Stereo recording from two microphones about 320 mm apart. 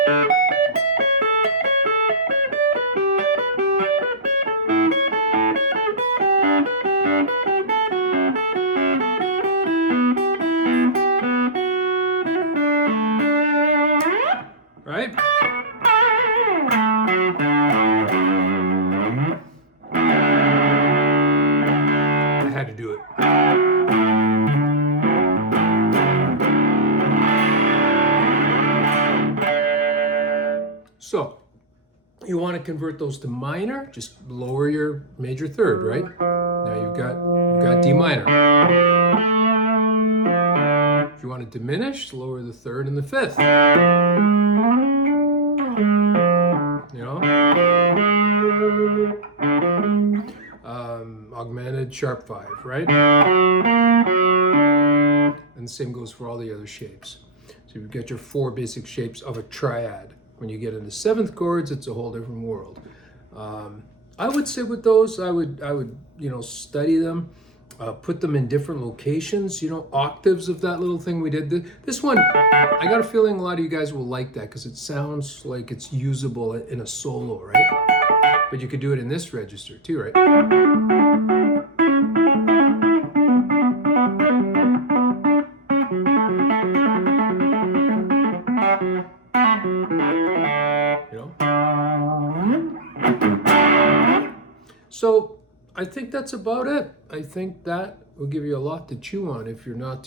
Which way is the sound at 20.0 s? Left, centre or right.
Right.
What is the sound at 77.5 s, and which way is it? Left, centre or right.
Music, right.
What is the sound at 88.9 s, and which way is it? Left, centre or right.
Music, right.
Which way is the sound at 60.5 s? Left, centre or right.
Centre.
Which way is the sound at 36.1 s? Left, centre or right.
Right.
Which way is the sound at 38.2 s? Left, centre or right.
Right.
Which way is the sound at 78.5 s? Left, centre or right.
Centre.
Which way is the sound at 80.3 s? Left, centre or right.
Right.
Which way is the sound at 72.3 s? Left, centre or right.
Right.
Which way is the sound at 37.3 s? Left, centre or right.
Right.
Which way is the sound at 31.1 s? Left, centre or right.
Centre.